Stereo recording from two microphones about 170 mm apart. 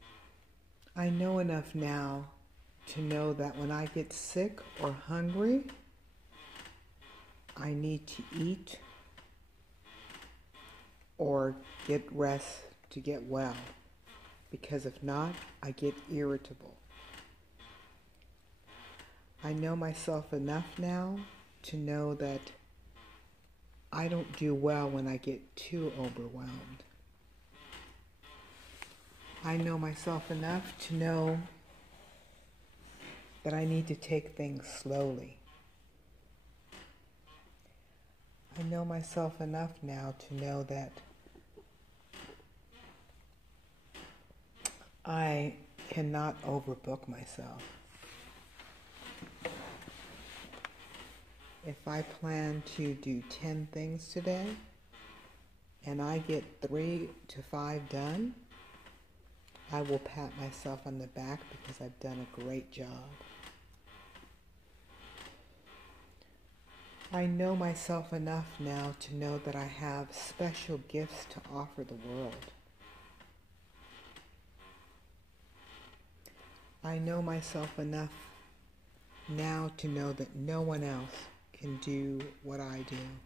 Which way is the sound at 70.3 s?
40° right (ahead or behind).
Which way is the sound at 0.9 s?
5° right (ahead or behind).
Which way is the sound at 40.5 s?
Centre (ahead or behind).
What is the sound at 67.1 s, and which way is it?
Speech, 10° right (ahead or behind).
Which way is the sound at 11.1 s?
5° right (ahead or behind).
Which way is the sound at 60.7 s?
5° right (ahead or behind).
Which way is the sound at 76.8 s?
5° right (ahead or behind).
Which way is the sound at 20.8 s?
5° right (ahead or behind).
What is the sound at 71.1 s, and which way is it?
Speech, centre (ahead or behind).